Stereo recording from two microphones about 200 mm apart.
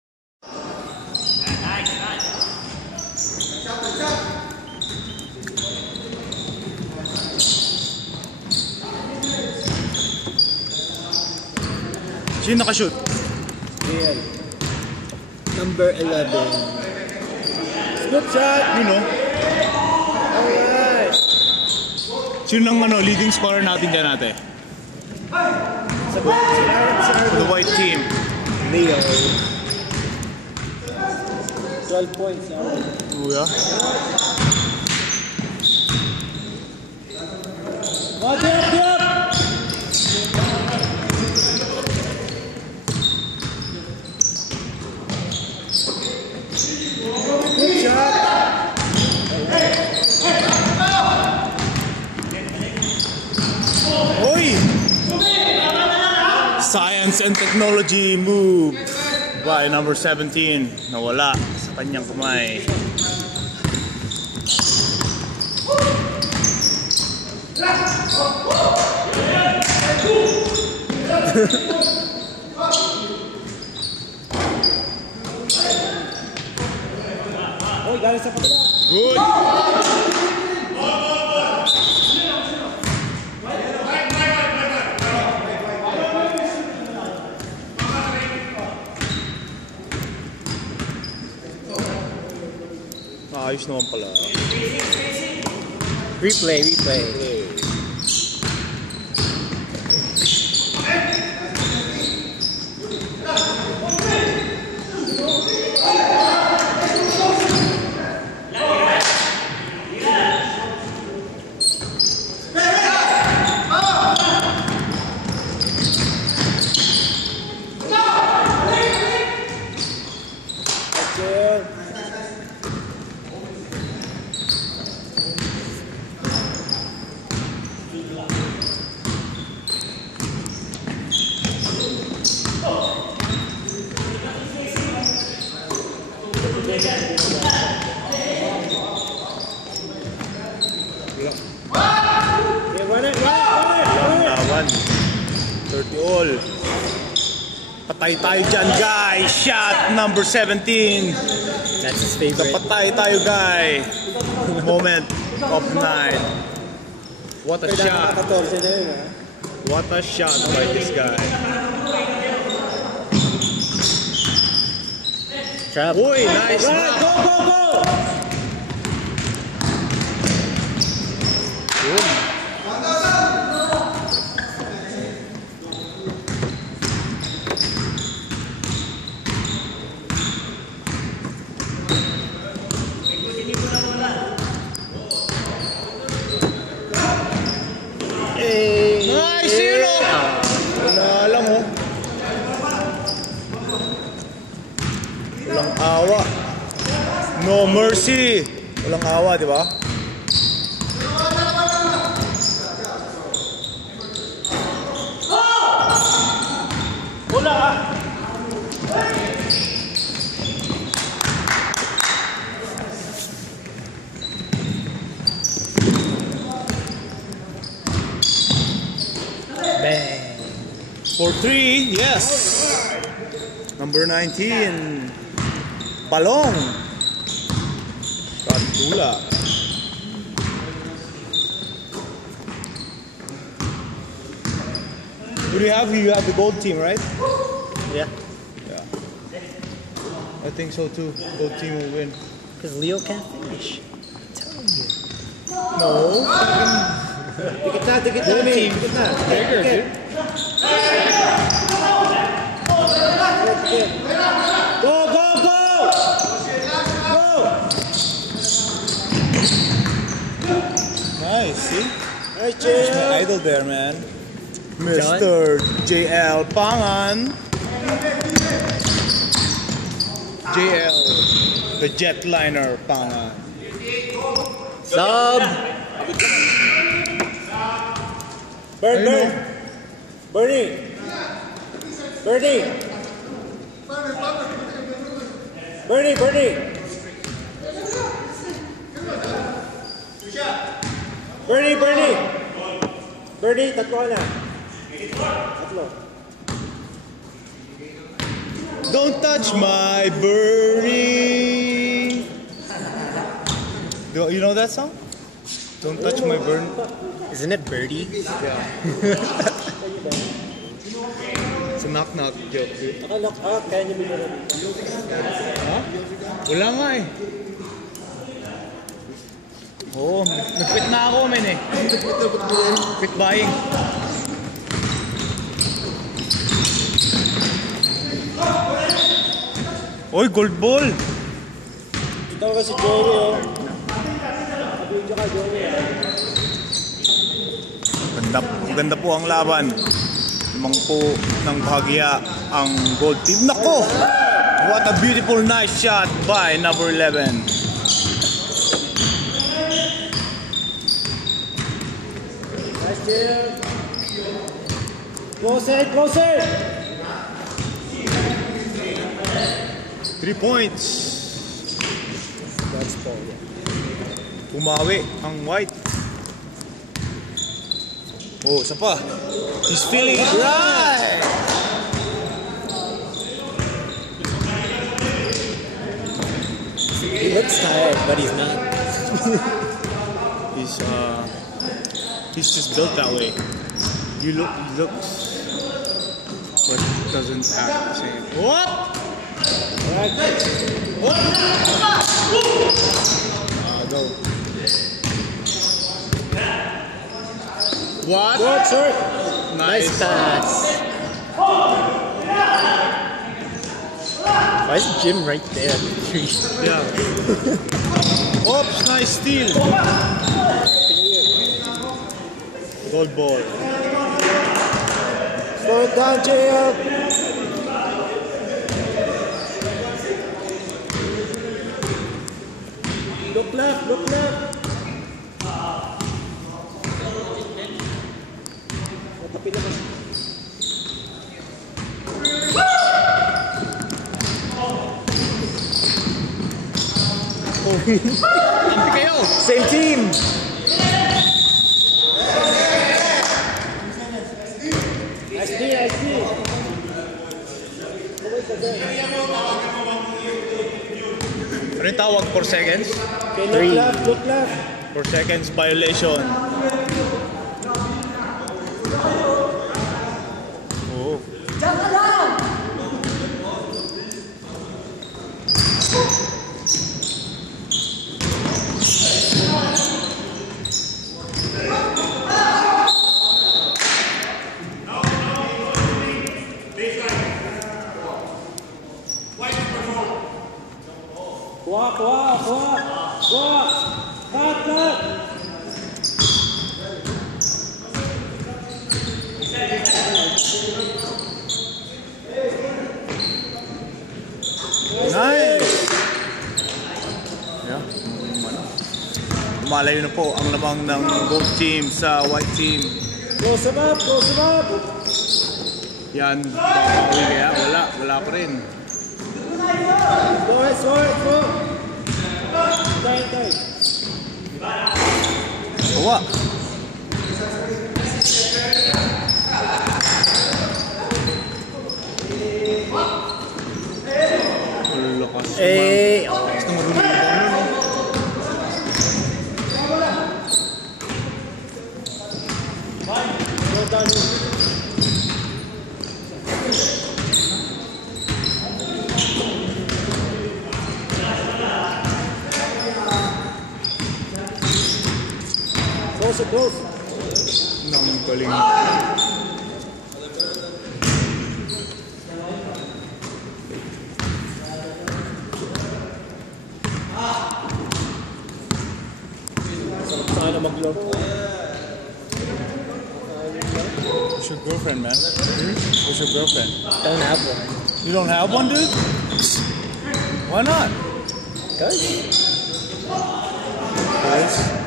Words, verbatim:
Sino nakashoot? Real. Number eleven. Scoop shot! You know. Alright. Sino ang ano, leading scorer natin dyan natin? Sa the white team. Real. twelve points. Oh yeah? Watch out, up! Good shot! Oy! Science and technology move by number seventeen. Nawala sa kanyang kamay. Oy, galing sa pagkala. Good! Ayos naman pala. Replay, replay. thirty all. Patay tayo dyan, guys. Shot number seventeen. That's his favorite. Patay tayo, guy. Moment of night. What a shot. What a shot by this guy. Trap. Uy, nice. Right, go, go, go. Good. Walang awa. No mercy. Walang awa, di ba? Wala ah. Bang. For three, yes. Number nineteen. Balong. Kantula. Who do you have? You have the gold team, right? Yeah. Yeah. I think so too. Gold team will win. Because Leo can't finish. I'm telling you. No. Dikit na, dikit na, team. Dikit na. Bigger, dude. Go, go, go! Go! Nice, see? Nice, J L. There's my idol there, man. Mister J L Pangan. J L, the jetliner Pangan. Sub! Burn, burn! Bernie! Bernie! Bernie, Bernie! Bernie, Bernie! Bernie, tatlo na. Tatlo. Don't touch my birdie. Do you know that song? Don't touch my birdie. Isn't it birdie? Yeah. It's a knock knock joke, dude. Knock knock, kaya niyo ba yun? Ha? Wala nga eh. Oo, nag-quit na ako, men eh. Quit buying. Oy, gold ball! Ito ka si Joey, oh. Video ka, Joey. Ganda, ganda po ang laban. Limang po ng bahagya ang gold team. Nako! What a beautiful nice shot by number eleven. Nice chair. Close it, close it! Three points. That's ball. Pumawi ang white. Oh, isa pa. He's feeling it right. He looks tired, but he's not. he's uh, he's just built that way. You look, he looks, but doesn't act the same. What? Uh, go. What? Good, sir. Nice, nice pass. Why is Jim right there at the tree? Yeah. Oops, nice steal. Gold ball. Slow it down, J L. Look left, look left. Same team. I see, I see. Ano yung tawag? four seconds? Okay, look Three. left, look left. four seconds violation. Oh. Kuha, kuha, kuha, kuha, cut, cut. Nice! Yeah. Malayo na po ang lamang ng gold team sa white team. Close him up, close him up! Yan, babawi kaya? Wala, wala pa rin. Go ahead, go ahead, go! Tayo, tayo. Bawa. Eh, lakas na marunong yung ball, no? Go down. Close, close. Nang galing. Sana mag-lock. Who's your girlfriend, man? Hmm? Who's your girlfriend? I don't have one. You don't have one, dude? Why not? Because. Because?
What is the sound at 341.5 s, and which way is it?
Speech, 20° right (ahead or behind).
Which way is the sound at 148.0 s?
25° right (ahead or behind).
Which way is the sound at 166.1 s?
40° left (ahead or behind).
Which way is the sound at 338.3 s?
20° right (ahead or behind).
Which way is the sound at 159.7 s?
35° left (ahead or behind).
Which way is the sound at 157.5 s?
35° left (ahead or behind).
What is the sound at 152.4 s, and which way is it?
Speech, 20° right (ahead or behind).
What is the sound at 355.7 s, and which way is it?
Speech, 40° right (ahead or behind).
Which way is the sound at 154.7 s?
15° left (ahead or behind).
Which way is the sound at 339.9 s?
10° left (ahead or behind).